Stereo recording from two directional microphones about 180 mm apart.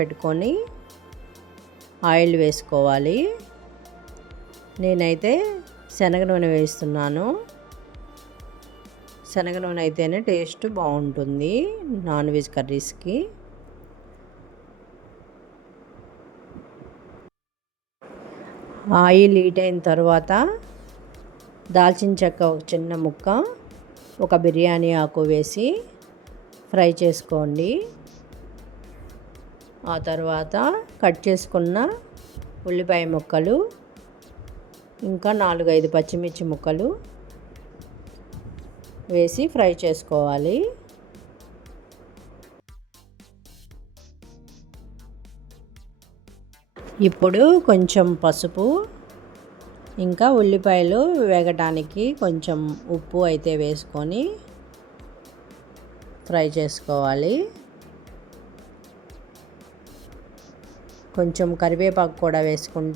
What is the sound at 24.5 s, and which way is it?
Speech, 40° right (ahead or behind).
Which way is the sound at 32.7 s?
40° right (ahead or behind).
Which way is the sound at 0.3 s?
45° right (ahead or behind).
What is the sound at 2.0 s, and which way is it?
Speech, 45° right (ahead or behind).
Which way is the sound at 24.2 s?
20° right (ahead or behind).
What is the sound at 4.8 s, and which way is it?
Speech, 45° right (ahead or behind).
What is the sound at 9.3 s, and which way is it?
Speech, 45° right (ahead or behind).